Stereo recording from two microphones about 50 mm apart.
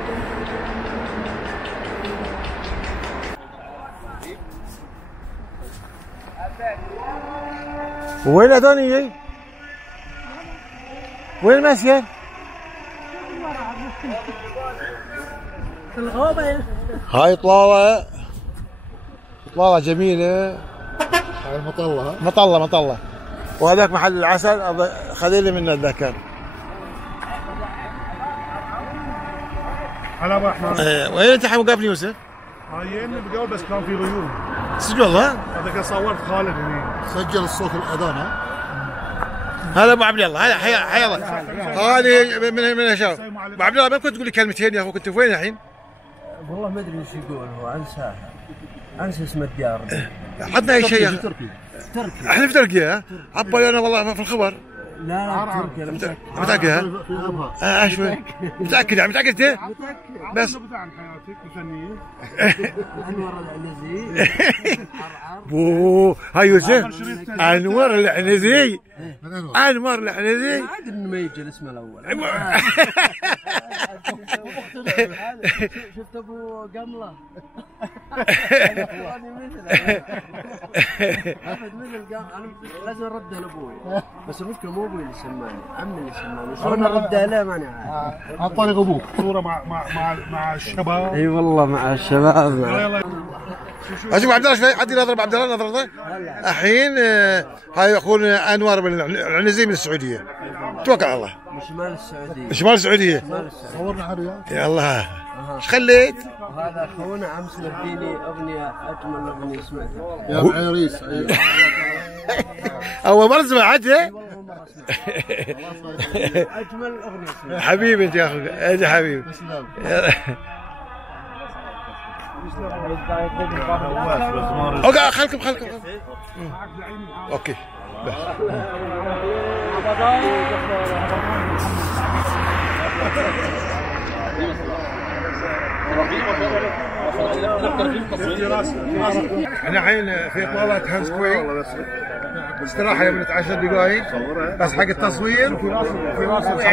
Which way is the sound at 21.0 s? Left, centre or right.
Centre.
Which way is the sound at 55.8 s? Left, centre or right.
Right.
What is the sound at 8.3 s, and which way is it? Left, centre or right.
Speech, right.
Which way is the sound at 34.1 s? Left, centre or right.
Centre.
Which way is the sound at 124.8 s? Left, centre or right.
Centre.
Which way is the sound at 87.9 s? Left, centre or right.
Right.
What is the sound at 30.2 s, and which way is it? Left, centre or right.
A man's voice, left.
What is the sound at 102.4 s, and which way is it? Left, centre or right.
Speech, centre.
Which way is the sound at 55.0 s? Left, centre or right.
Right.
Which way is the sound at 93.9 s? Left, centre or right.
Centre.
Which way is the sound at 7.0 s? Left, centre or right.
Centre.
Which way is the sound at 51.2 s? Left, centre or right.
Right.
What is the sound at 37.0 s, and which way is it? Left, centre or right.
A man's voice, centre.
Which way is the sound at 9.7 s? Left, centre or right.
Centre.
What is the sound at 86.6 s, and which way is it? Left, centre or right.
A man's voice, right.